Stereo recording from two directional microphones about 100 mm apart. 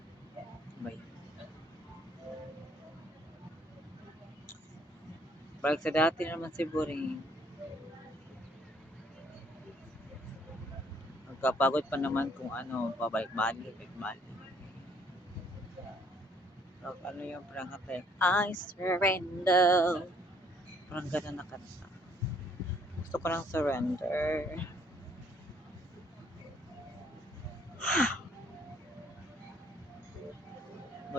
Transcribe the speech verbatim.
Bye. Balik sa dati na naman si Boring. Magkapagod pa naman kung ano, pabalik-balik, balik-balik. So, ano yung parang kata, I surrender. Parang gano'n na kanta. Gusto ko lang surrender.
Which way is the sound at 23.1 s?
20° left (ahead or behind).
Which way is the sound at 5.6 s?
10° left (ahead or behind).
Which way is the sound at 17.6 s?
15° left (ahead or behind).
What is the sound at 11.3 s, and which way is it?
Speech, 20° left (ahead or behind).